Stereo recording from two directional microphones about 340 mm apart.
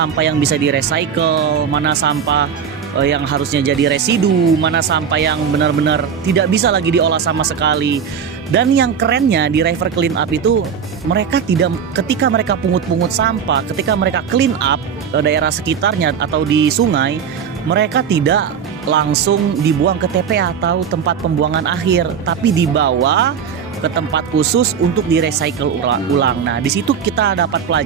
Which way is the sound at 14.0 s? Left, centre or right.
Right.